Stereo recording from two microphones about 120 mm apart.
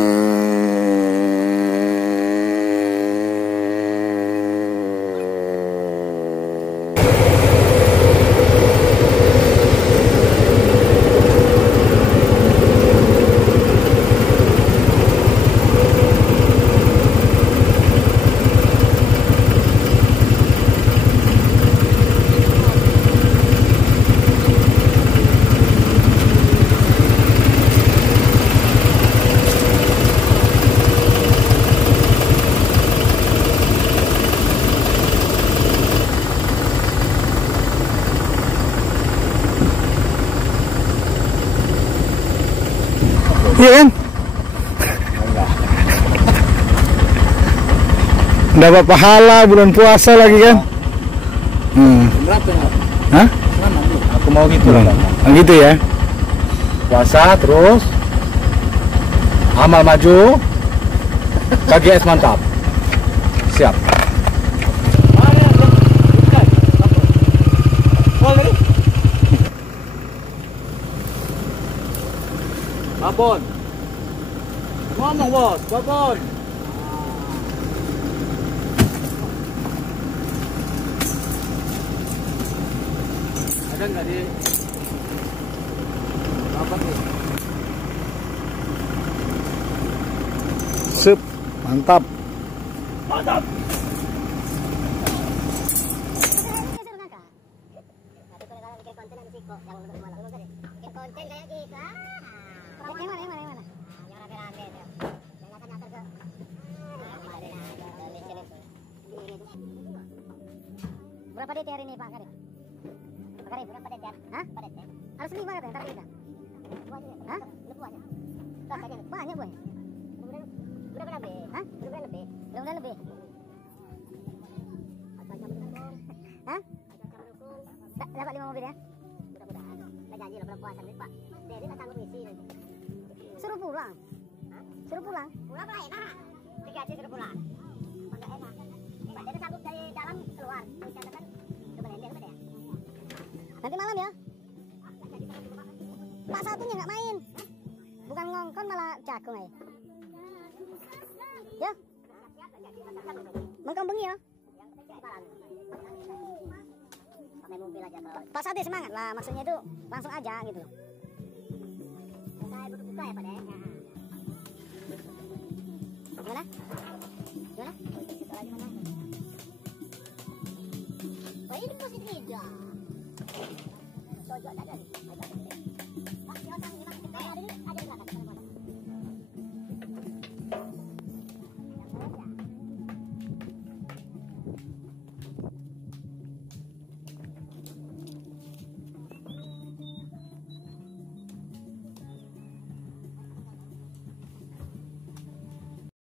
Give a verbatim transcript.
Iya kan? Dapat pahala bulan puasa lagi kan? Hmm. Hah? Aku mau gitu lah. Gitu ya? Puasa terus, amal maju, K G S mantap. Siap. Babon, ngomong bos, babon. Ada nggak di apa nih? Sip, mantap. Mantap. Berapa D T R ini Pak Karim? Pak Karim, berapa D T R? Hah? Berapa D T R? Harus lima katanya, ntar kita. Buahnya? Hah? Buahnya? Banyak, banyak buahnya. Mudah-mudahan lebih. Hah? Mudah-mudahan lebih. Mudah-mudahan lebih. Hah? Dapat lima mobil ya? Mudah-mudahan. Saya janji lah berapa puasa nih Pak. Dari tak sanggup isi nanti. Suruh pulang. Hah? Suruh pulang. Pulang lah enak. Tiga aja suruh pulang. Enggak enak. Pak jadi sanggup dari dalam keluar. Catatan ke Belanda ke ya. Nanti malam ya. Pak satunya nggak main. Bukan ngongkon malah cakung aja. Ya. Mengkong bengi ya. Pak satu semangat lah, maksudnya itu langsung aja gitu. Saya buka ya Pak deh. Gimana? Gimana? Oh ini posisi tiga. Sojok ada nih.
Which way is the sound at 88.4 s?
15° right (ahead or behind).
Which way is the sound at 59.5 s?
15° left (ahead or behind).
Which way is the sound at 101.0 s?
Centre (ahead or behind).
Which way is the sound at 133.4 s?
25° right (ahead or behind).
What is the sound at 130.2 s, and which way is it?
Speech, centre (ahead or behind).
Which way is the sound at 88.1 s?
25° right (ahead or behind).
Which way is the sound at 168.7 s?
60° left (ahead or behind).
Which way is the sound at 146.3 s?
30° right (ahead or behind).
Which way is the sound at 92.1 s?
20° right (ahead or behind).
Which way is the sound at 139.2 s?
25° left (ahead or behind).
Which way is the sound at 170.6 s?
55° left (ahead or behind).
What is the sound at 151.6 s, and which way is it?
Speech, 30° right (ahead or behind).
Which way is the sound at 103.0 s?
35° right (ahead or behind).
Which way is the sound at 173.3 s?
60° left (ahead or behind).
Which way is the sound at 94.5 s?
35° right (ahead or behind).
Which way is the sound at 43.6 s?
25° right (ahead or behind).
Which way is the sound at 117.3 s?
25° right (ahead or behind).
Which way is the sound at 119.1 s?
25° right (ahead or behind).